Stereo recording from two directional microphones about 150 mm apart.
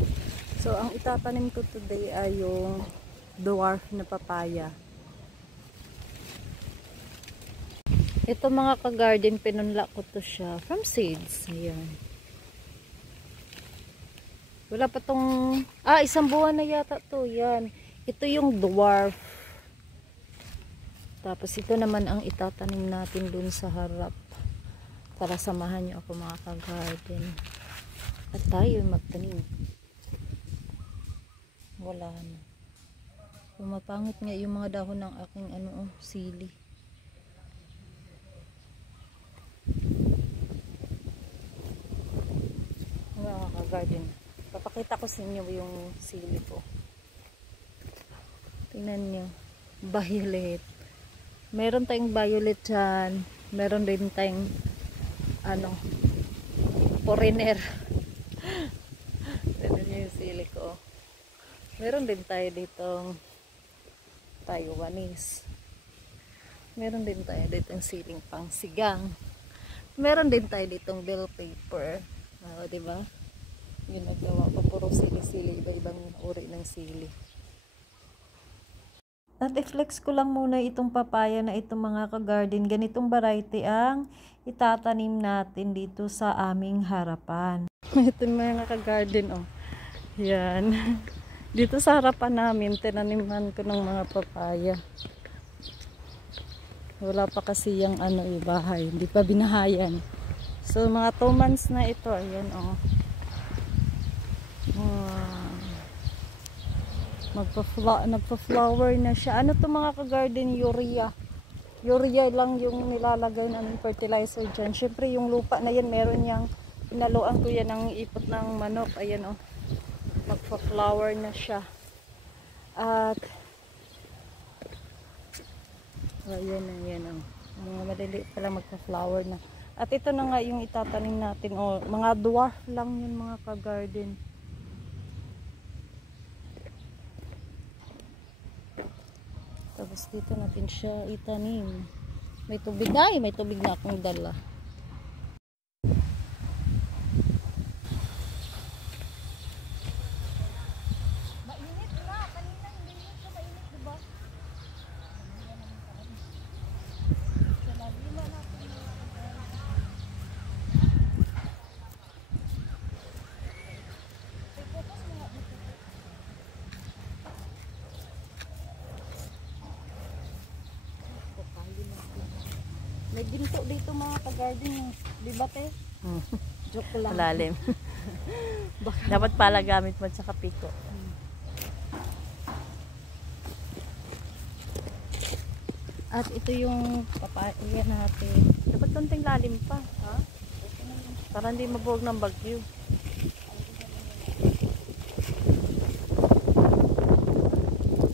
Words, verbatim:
So ang itatanim ko today ay yung dwarf na papaya. Ito mga ka-garden, pinunla ko to siya from seeds. Ayan. Wala pa tong, ah isang buwan na yata to. Yan. Ito yung dwarf. Tapos ito naman ang itatanim natin dun sa harap. Para samahan nyo ako mga ka-garden. At tayo magtanim. Wala na. Pumapangit nga yung mga dahon ng aking ano, oh, sili. Mga ka-garden. Papakita ko sa inyo yung sili ko. Tingnan nyo. Violet. Meron tayong violet dyan. Meron din tayong ano, foreigner. Tingnan nyo yung sili ko. Meron din tayo ditong Taiwanese. Meron din tayo ditong siling pangsigang. Meron din tayo ditong bell pepper. O, diba? Yun naggawa pa. Puro sili-sili. Iba-ibang uri ng sili. At i-flex ko lang muna itong papaya na itong mga ka-garden. Ganitong variety ang itatanim natin dito sa aming harapan. Ito mga ka-garden, oh. Yan. Dito sa harapan namin, tinaniman ko ng mga papaya. Wala pa kasi yung ano, ibahay. Hindi pa binahayan. So, mga two months na ito. Ayan, oh. Wow. Magpa-flower, nagpa-flower na siya. Ano to mga ka-garden? Urea. Urea lang yung nilalagay namin fertilizer dyan. Siyempre, yung lupa na yan, meron yang pinaluan ko yan ng ipot ng manok. Ayan, oh. Magpa-flower na siya. At ayan na, ayan o. Mga maliliit pala magpa-flower na. At ito na nga yung itatanim natin. O, mga dwarf lang yun mga ka-garden. Tapos dito natin siya itanim. May tubig na, may tubig na akong dala. May ginto dito mga ka-garden. Di ba te? Hmm. Joke lang. Malalim. Dapat pala gamit mo sa kapiko. Hmm. At ito yung papaya natin. Dapat konting lalim pa. Ha? Para hindi mabuwag ng bagyo.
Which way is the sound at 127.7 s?
Centre (ahead or behind).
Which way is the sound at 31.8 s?
10° right (ahead or behind).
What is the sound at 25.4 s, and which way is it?
Speech, 15° left (ahead or behind).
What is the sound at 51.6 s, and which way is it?
Speech, 5° left (ahead or behind).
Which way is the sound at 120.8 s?
Centre (ahead or behind).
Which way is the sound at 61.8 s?
Centre (ahead or behind).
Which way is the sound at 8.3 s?
5° left (ahead or behind).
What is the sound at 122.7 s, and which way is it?
A man's voice, 20° left (ahead or behind).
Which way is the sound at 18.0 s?
10° left (ahead or behind).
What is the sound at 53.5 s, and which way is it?
Speech, 5° left (ahead or behind).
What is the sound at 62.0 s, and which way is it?
Speech, 10° left (ahead or behind).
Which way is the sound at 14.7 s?
5° left (ahead or behind).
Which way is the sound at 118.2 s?
10° right (ahead or behind).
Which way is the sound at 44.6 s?
10° left (ahead or behind).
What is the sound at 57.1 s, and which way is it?
Speech, centre (ahead or behind).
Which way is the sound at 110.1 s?
10° left (ahead or behind).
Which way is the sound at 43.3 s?
10° left (ahead or behind).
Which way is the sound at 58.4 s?
Centre (ahead or behind).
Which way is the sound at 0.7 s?
20° right (ahead or behind).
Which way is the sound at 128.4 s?
20° left (ahead or behind).